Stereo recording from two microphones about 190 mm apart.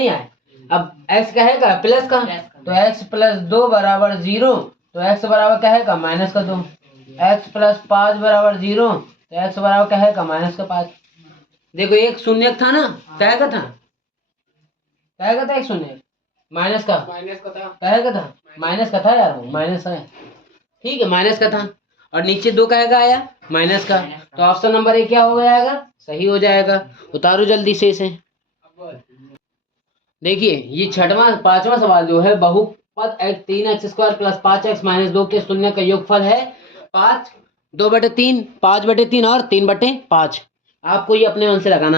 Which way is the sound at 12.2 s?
65° left (ahead or behind).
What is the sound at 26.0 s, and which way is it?
Speech, 50° left (ahead or behind).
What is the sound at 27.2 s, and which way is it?
Speech, 40° left (ahead or behind).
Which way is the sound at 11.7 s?
40° left (ahead or behind).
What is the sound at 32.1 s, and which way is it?
Speech, 50° left (ahead or behind).